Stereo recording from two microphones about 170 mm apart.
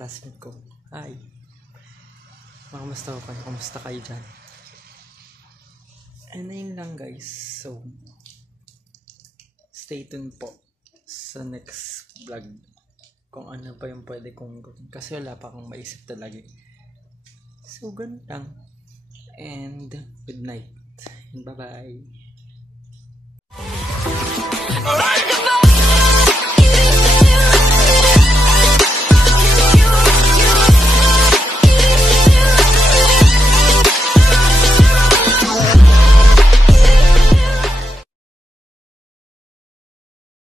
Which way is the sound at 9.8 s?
10° right (ahead or behind).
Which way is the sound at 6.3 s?
15° right (ahead or behind).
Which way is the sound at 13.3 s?
10° right (ahead or behind).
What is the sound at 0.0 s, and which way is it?
Speech, 15° right (ahead or behind).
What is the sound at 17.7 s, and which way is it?
Speech, 15° right (ahead or behind).